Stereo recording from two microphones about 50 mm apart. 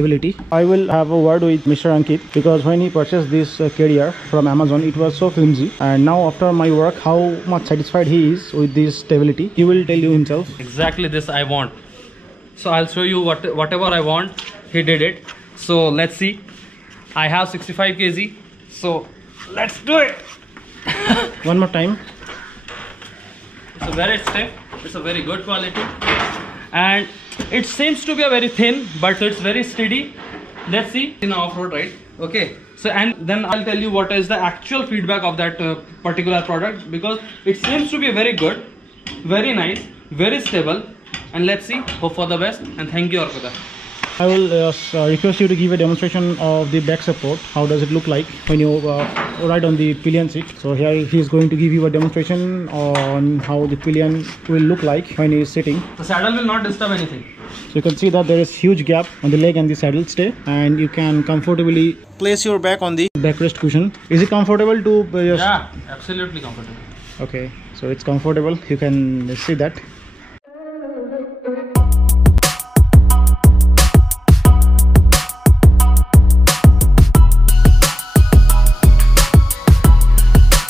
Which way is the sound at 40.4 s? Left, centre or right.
Left.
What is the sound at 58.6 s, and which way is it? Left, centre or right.
Speech, left.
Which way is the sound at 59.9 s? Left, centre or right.
Left.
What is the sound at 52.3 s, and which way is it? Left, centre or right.
Speech, left.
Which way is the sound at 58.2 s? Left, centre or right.
Left.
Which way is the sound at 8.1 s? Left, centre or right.
Left.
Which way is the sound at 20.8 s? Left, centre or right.
Left.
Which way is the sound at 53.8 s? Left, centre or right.
Left.